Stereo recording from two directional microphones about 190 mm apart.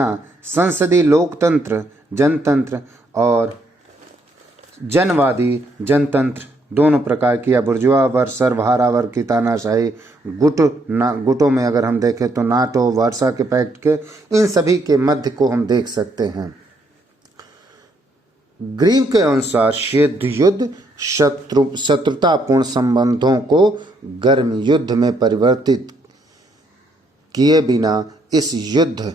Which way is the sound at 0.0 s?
10° right (ahead or behind).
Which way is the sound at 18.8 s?
20° right (ahead or behind).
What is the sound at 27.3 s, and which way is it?
Speech, 20° right (ahead or behind).